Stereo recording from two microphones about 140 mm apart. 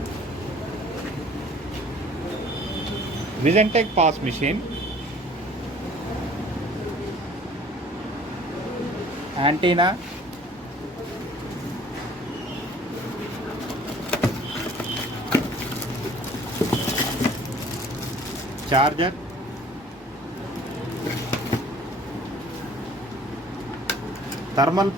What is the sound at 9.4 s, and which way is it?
Speech, 35° right (ahead or behind).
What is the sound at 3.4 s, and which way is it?
Speech, 50° right (ahead or behind).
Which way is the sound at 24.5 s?
25° right (ahead or behind).